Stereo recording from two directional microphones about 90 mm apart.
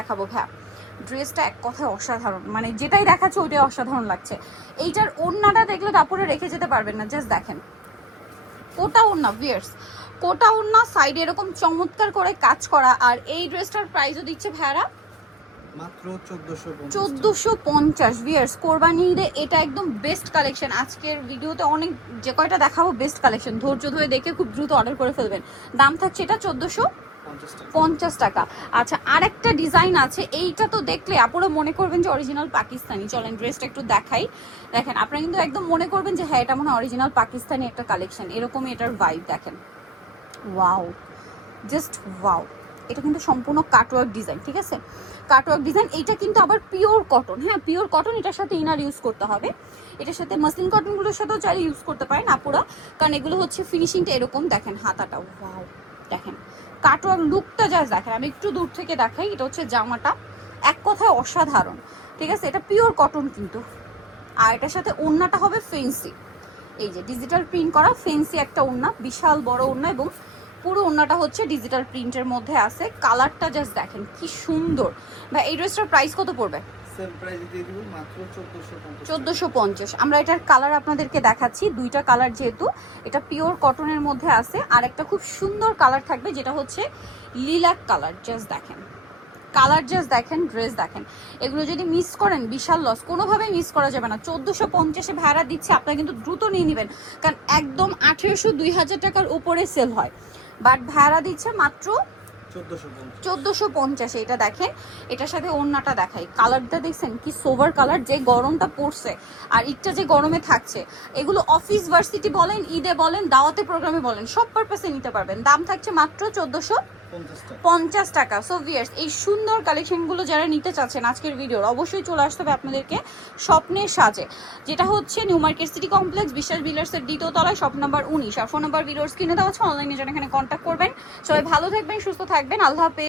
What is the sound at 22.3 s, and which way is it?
A woman's voice, 40° right (ahead or behind).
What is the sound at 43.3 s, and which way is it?
Speech, 65° right (ahead or behind).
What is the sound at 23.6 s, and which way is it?
A woman's voice, 45° right (ahead or behind).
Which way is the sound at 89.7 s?
40° right (ahead or behind).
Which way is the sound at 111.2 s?
45° right (ahead or behind).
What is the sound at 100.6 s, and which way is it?
A woman's voice, 40° right (ahead or behind).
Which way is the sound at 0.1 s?
40° right (ahead or behind).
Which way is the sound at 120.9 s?
70° right (ahead or behind).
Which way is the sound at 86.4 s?
50° right (ahead or behind).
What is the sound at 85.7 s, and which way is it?
A woman's voice, 20° right (ahead or behind).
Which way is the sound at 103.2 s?
45° right (ahead or behind).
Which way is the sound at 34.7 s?
55° right (ahead or behind).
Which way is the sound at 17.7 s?
35° right (ahead or behind).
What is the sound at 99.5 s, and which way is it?
A woman's voice, 90° right.